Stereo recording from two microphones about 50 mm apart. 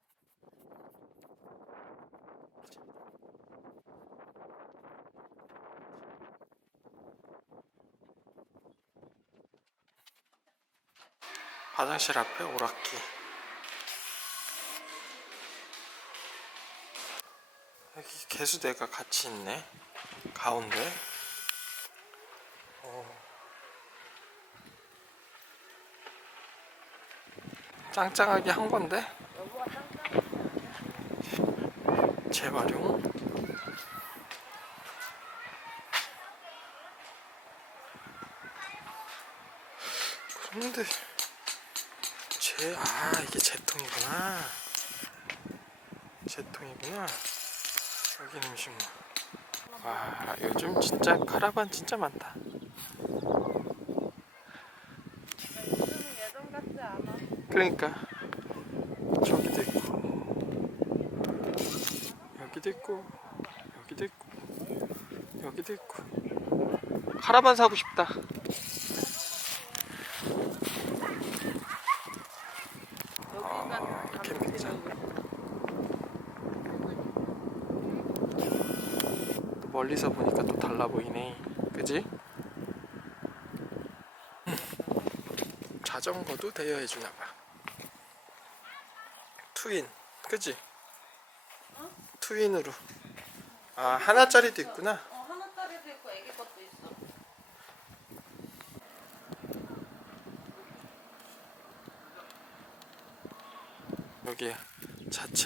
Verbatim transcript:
화장실 앞에 오락기. 여기 개수대가 같이 있네. 가운데. 어. 짱짱하게 한 건데. 재활용. 그런데 제, 아 이게 제통이구나. 제통이구나. 여기는 음식물. 와 요즘 진짜 카라반 진짜 많다. 요즘은 예전 같지 않아. 그러니까 저기도 있고 여기도 있고 여기도 있고 여기도 있고. 카라반 사고 싶다. 아, 캠핑장. 멀리서 보니까 또 달라 보이네. 그지? 자전거도 대여해주나봐. 투인. 그지? 어? 투인으로. 아 하나짜리도 있구나. 어 하나짜리도 있고 애기 것도 있어. 여기 자체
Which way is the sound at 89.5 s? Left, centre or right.
Centre.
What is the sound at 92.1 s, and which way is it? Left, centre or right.
Speech, centre.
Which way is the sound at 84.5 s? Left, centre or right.
Centre.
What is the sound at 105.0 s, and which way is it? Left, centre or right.
Speech, centre.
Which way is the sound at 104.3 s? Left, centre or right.
Centre.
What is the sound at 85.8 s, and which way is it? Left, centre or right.
Speech, centre.